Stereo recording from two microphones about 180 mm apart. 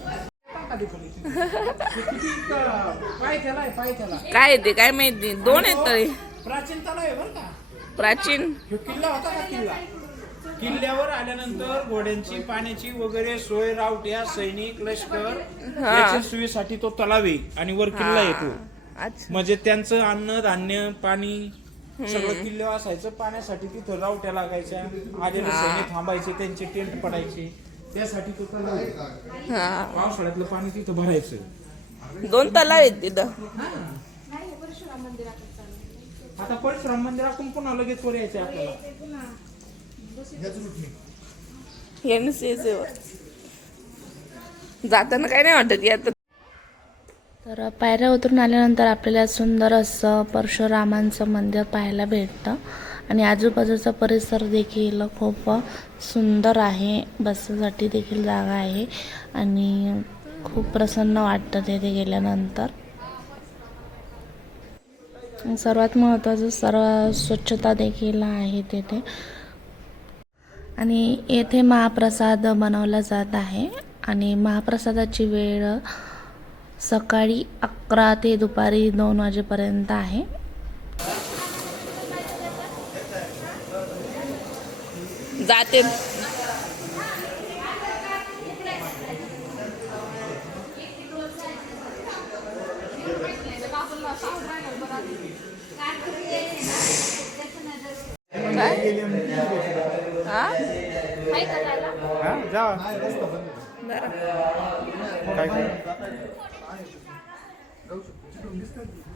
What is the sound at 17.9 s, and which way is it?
Speech, 10° left (ahead or behind).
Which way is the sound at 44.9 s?
20° left (ahead or behind).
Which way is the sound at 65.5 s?
5° left (ahead or behind).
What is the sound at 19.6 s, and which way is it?
Speech, 50° right (ahead or behind).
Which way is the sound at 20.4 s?
90° right.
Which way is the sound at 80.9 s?
Centre (ahead or behind).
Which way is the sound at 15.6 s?
20° left (ahead or behind).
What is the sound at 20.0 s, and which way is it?
Speech, 85° right.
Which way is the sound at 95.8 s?
Centre (ahead or behind).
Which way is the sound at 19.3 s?
35° right (ahead or behind).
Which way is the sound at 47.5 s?
5° left (ahead or behind).